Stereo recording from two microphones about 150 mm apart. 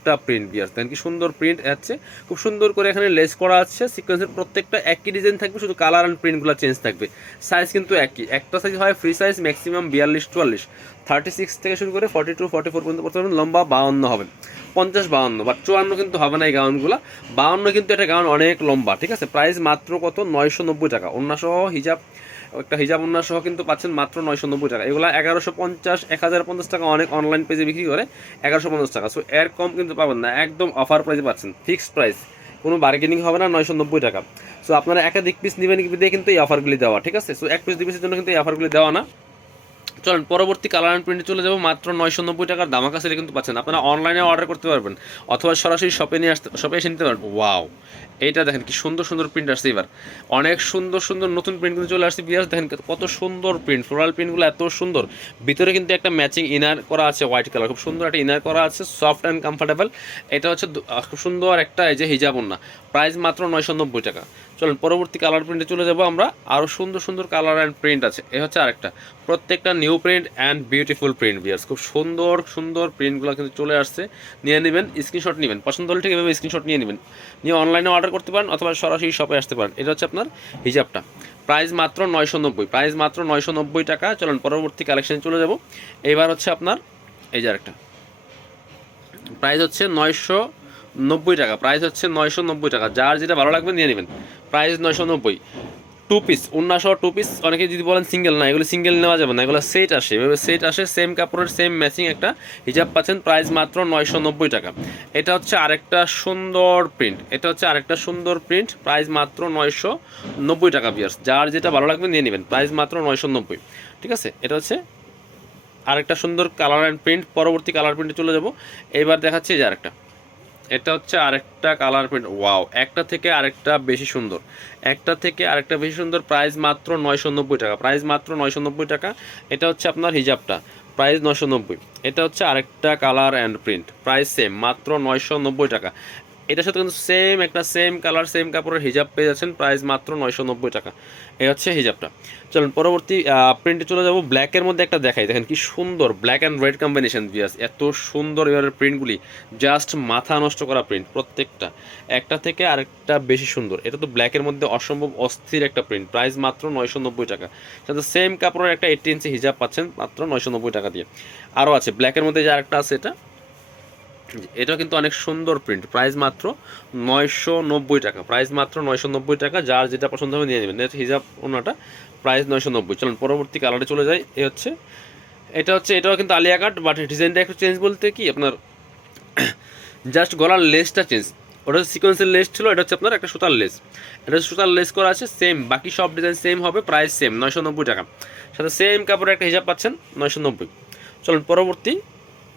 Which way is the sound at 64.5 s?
10° left (ahead or behind).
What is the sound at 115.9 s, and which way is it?
Speech, 10° left (ahead or behind).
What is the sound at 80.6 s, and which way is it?
A man's voice, 15° left (ahead or behind).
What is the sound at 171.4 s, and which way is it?
Speech, 10° left (ahead or behind).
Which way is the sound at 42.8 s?
5° left (ahead or behind).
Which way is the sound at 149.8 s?
5° left (ahead or behind).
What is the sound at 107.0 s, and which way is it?
Speech, 10° left (ahead or behind).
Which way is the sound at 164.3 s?
5° left (ahead or behind).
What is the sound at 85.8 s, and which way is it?
Speech, 10° left (ahead or behind).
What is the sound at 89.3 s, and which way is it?
Speech, 15° left (ahead or behind).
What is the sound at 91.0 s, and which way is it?
Speech, centre (ahead or behind).